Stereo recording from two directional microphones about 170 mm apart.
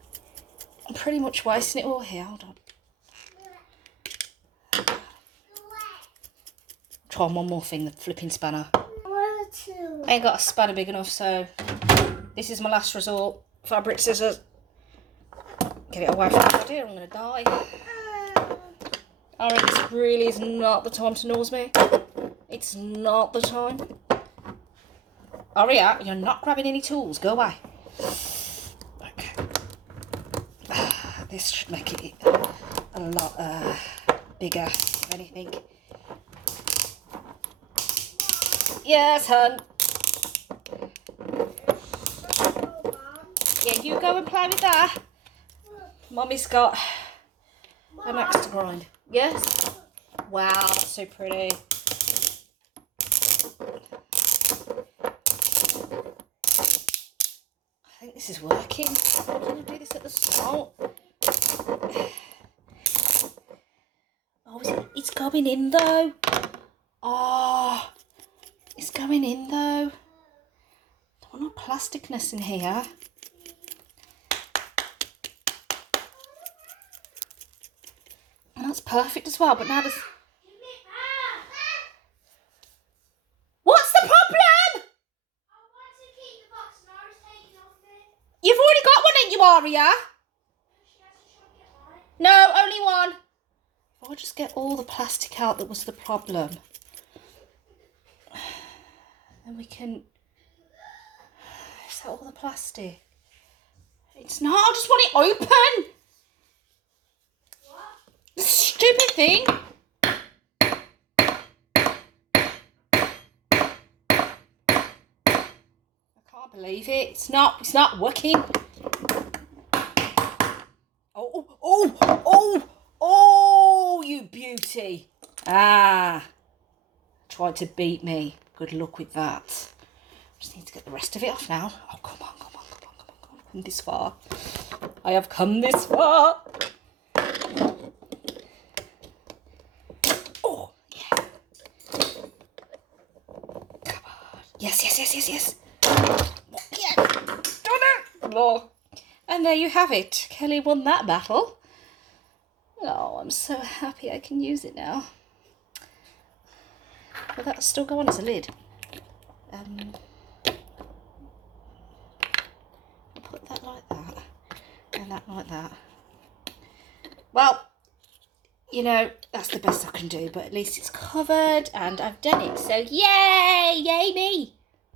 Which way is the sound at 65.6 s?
30° left (ahead or behind).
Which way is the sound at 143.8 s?
35° left (ahead or behind).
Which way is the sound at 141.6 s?
15° right (ahead or behind).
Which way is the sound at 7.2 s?
35° left (ahead or behind).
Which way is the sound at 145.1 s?
40° left (ahead or behind).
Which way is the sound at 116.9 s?
35° left (ahead or behind).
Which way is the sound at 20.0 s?
40° left (ahead or behind).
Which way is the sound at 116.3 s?
35° left (ahead or behind).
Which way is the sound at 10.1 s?
40° left (ahead or behind).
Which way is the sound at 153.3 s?
35° left (ahead or behind).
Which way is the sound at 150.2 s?
35° left (ahead or behind).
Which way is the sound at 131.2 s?
35° left (ahead or behind).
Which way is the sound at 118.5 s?
15° right (ahead or behind).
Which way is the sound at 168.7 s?
35° left (ahead or behind).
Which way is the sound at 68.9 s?
35° left (ahead or behind).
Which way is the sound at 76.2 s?
30° left (ahead or behind).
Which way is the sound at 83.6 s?
40° left (ahead or behind).